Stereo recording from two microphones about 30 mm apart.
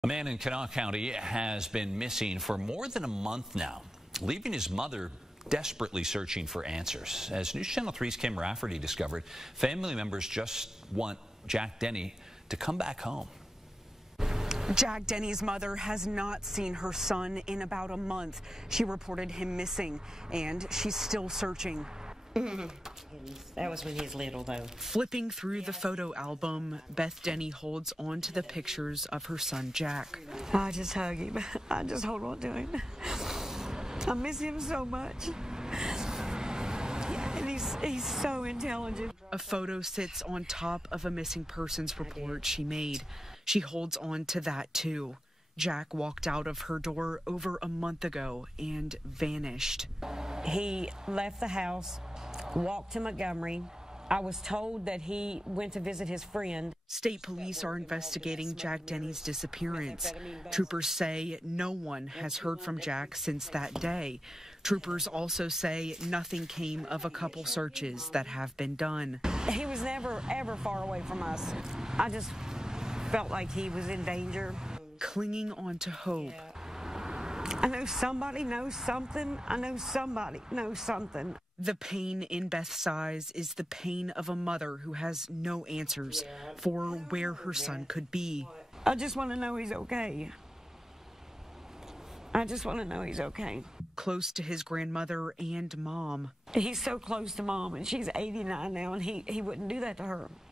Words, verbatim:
A man in Kanawha County has been missing for more than a month now, leaving his mother desperately searching for answers. As News Channel three's Kim Rafferty discovered, family members just want Jack Denny to come back home. Jack Denny's mother has not seen her son in about a month. She reported him missing, and she's still searching. That was when he's little, though. Flipping through the photo album, Beth Denny holds on to the pictures of her son, Jack. I just hug him. I just hold on to him. I miss him so much. And he's, he's so intelligent. A photo sits on top of a missing persons report she made. She holds on to that, too. Jack walked out of her door over a month ago and vanished. He left the house, walked to Montgomery. I was told that he went to visit his friend. State police are investigating Jack Denny's disappearance. Troopers say no one has heard from Jack since that day. Troopers also say nothing came of a couple searches that have been done. He was never, ever far away from us. I just felt like he was in danger. Clinging on to hope. I know somebody knows something. I know somebody knows something. The pain in Beth's eyes is the pain of a mother who has no answers for where her son could be. I just want to know he's okay. I just want to know he's okay. Close to his grandmother and mom. He's so close to mom, and she's eighty-nine now, and he, he wouldn't do that to her.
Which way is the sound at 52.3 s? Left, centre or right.
Centre.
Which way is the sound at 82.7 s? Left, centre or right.
Centre.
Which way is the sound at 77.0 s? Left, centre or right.
Right.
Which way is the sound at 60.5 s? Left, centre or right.
Centre.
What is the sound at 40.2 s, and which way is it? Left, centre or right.
Speech, right.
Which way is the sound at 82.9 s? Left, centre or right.
Right.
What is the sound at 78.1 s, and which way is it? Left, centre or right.
Speech, right.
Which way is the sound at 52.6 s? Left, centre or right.
Right.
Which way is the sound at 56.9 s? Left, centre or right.
Centre.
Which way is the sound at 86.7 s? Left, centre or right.
Right.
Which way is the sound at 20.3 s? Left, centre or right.
Right.